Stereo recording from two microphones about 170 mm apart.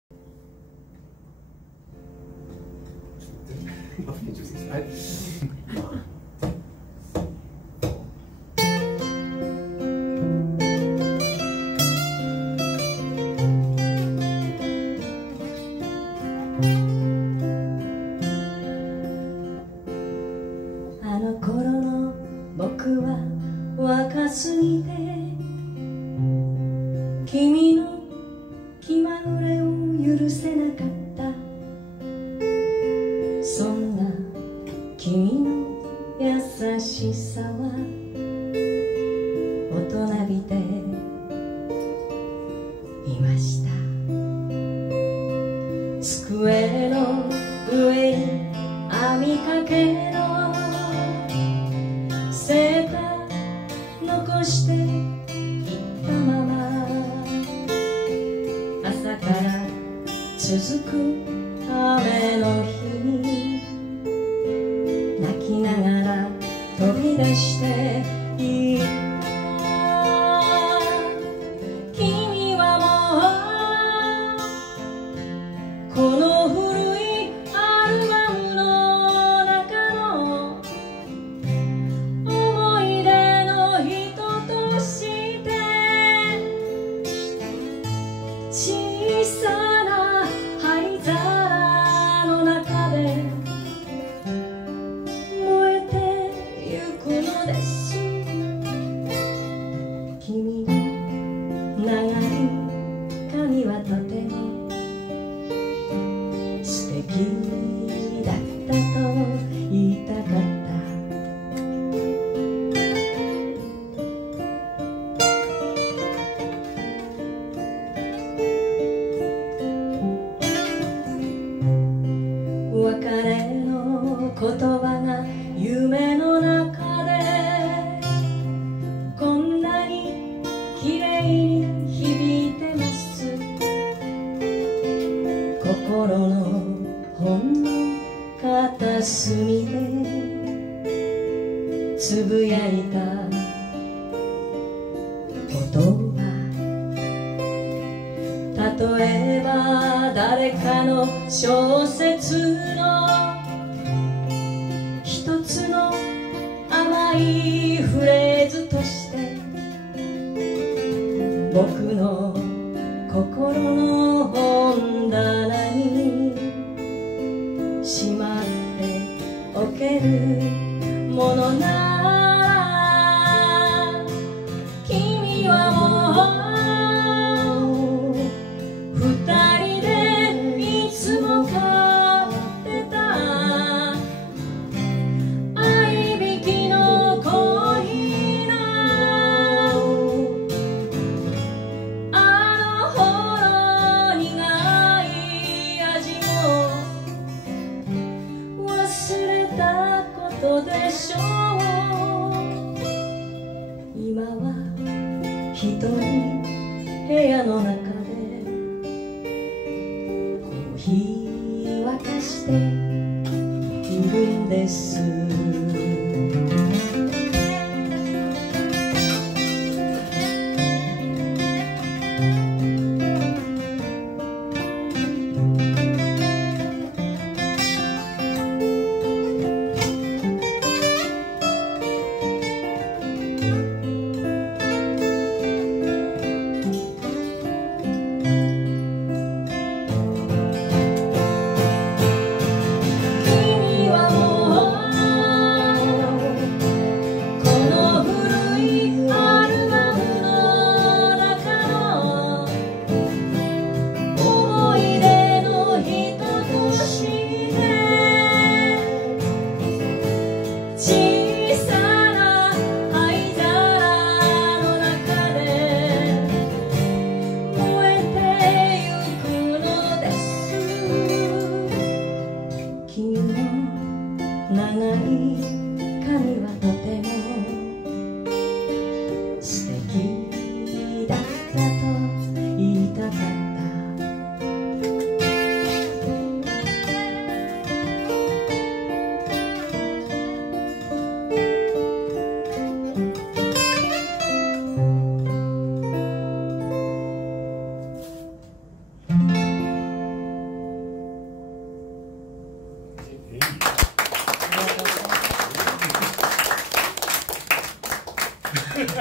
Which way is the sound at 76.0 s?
45° right (ahead or behind).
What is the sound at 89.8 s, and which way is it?
Music, 45° right (ahead or behind).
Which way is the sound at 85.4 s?
45° right (ahead or behind).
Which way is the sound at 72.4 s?
45° right (ahead or behind).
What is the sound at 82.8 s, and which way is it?
Music, 40° right (ahead or behind).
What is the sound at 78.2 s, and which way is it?
Music, 45° right (ahead or behind).